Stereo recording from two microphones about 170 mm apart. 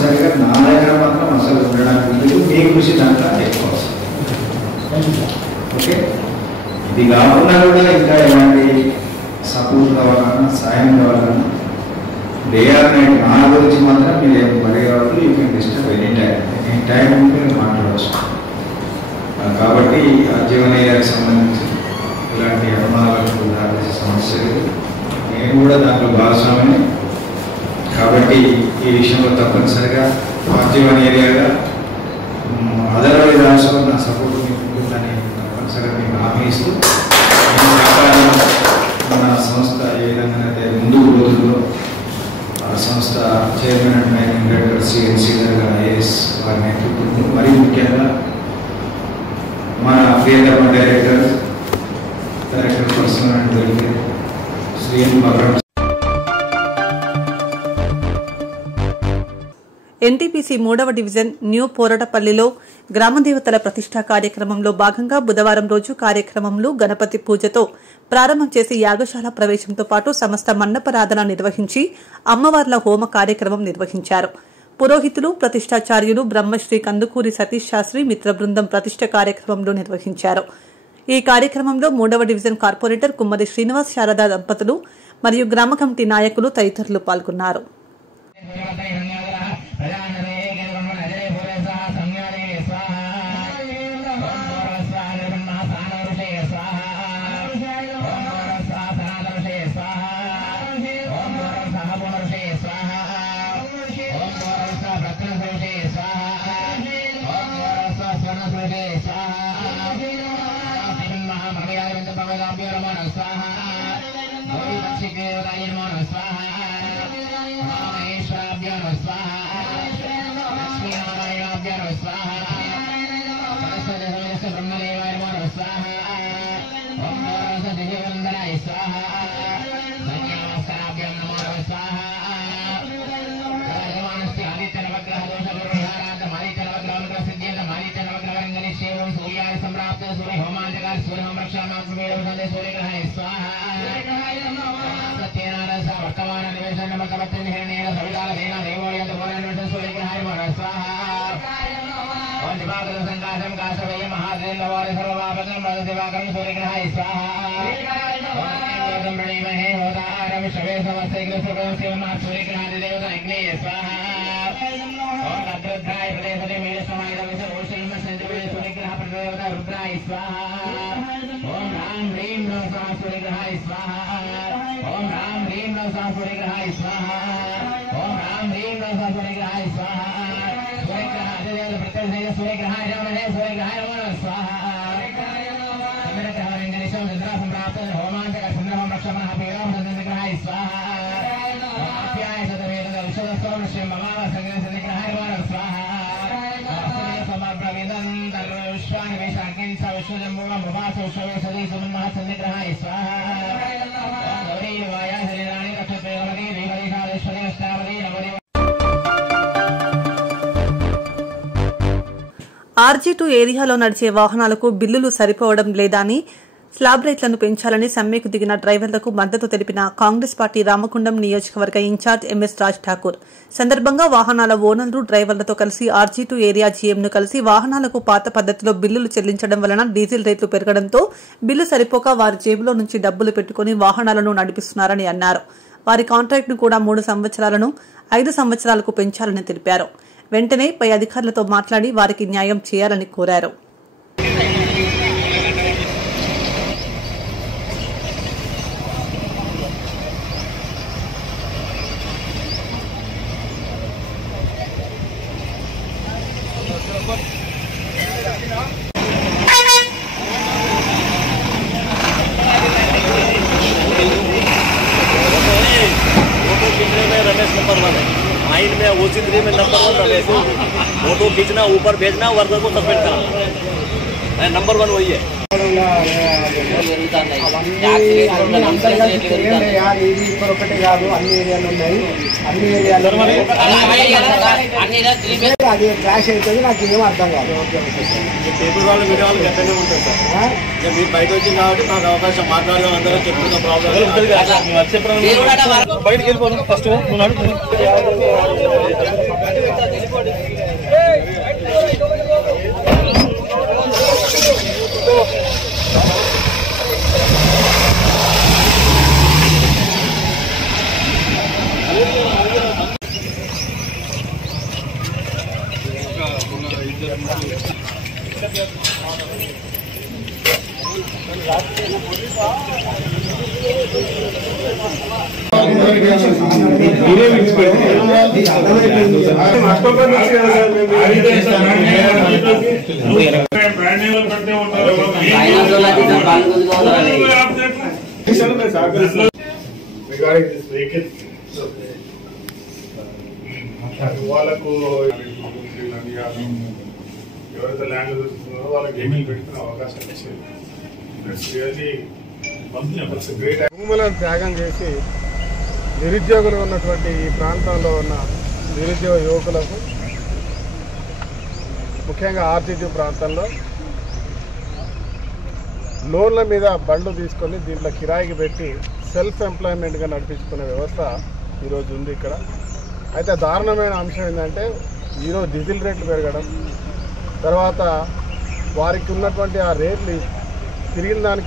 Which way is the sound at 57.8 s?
Centre (ahead or behind).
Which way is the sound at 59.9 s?
15° right (ahead or behind).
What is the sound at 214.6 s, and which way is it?
Speech, 15° right (ahead or behind).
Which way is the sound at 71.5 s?
15° right (ahead or behind).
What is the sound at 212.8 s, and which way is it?
Speech, 10° right (ahead or behind).